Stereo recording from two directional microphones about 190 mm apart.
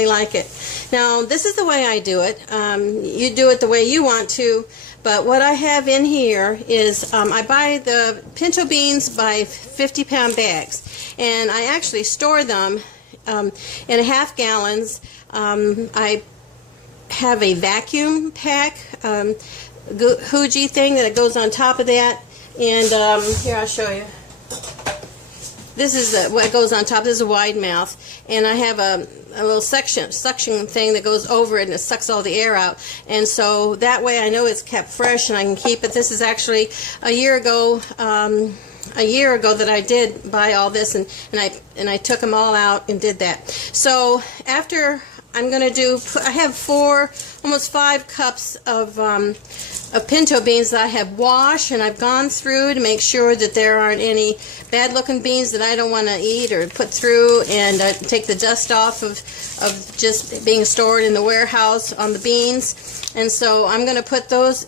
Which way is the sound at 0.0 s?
50° left (ahead or behind).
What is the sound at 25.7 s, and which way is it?
Speech, 45° left (ahead or behind).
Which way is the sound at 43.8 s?
50° left (ahead or behind).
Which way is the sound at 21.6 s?
40° left (ahead or behind).